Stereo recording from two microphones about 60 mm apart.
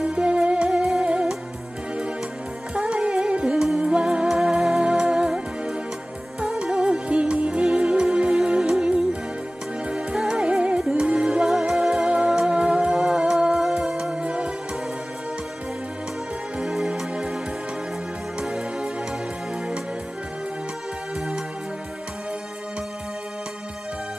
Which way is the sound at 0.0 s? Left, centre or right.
Centre.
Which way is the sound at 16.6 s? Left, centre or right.
Centre.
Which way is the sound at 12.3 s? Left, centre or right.
Centre.